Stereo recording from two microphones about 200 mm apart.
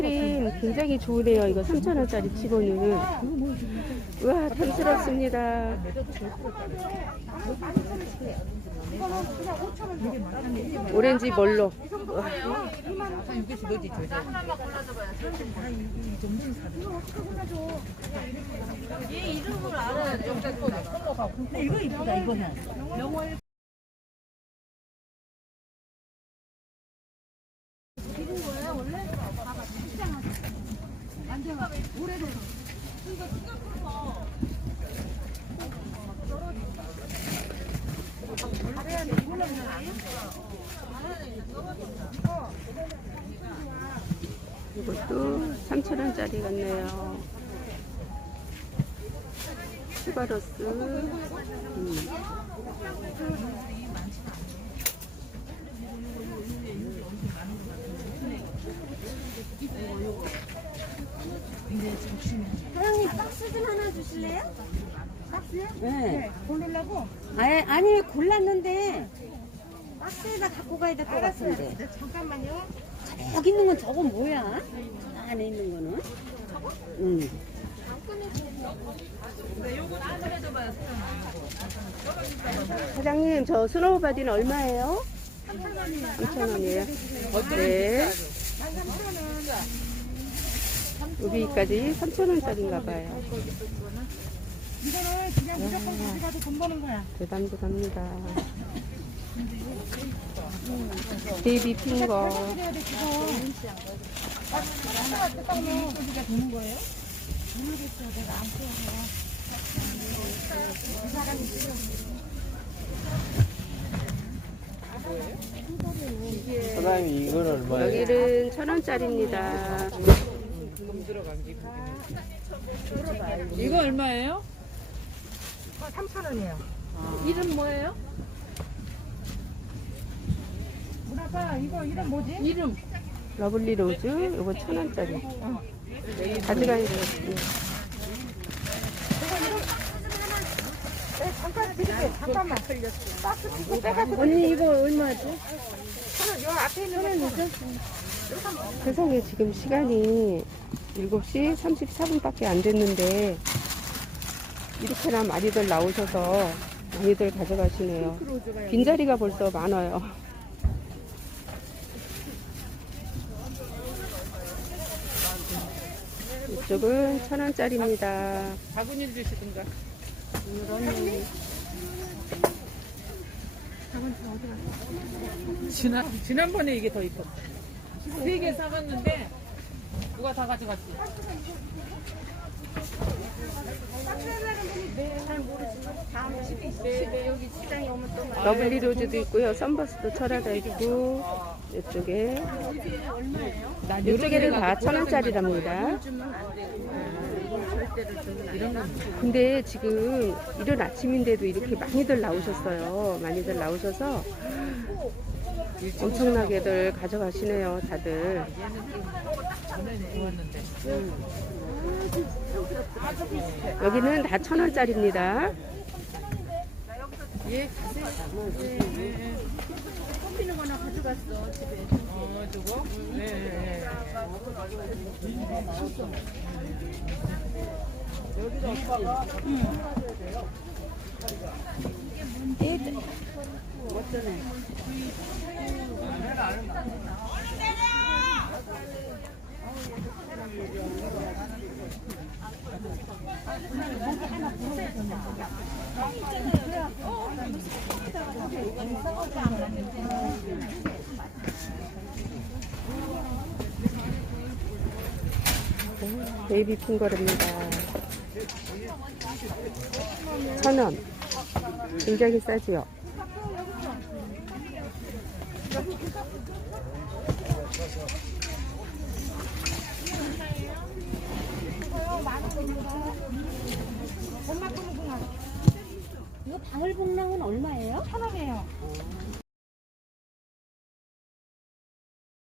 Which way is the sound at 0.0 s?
10° right (ahead or behind).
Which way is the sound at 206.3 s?
Centre (ahead or behind).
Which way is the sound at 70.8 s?
45° left (ahead or behind).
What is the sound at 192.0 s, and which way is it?
Speech, 5° left (ahead or behind).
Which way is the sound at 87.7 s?
Centre (ahead or behind).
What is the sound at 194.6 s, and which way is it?
Speech, centre (ahead or behind).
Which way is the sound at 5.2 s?
Centre (ahead or behind).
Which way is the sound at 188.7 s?
5° left (ahead or behind).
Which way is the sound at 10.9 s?
Centre (ahead or behind).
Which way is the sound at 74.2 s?
40° left (ahead or behind).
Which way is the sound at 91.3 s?
5° left (ahead or behind).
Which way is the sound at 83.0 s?
Centre (ahead or behind).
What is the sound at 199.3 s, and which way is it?
Speech, centre (ahead or behind).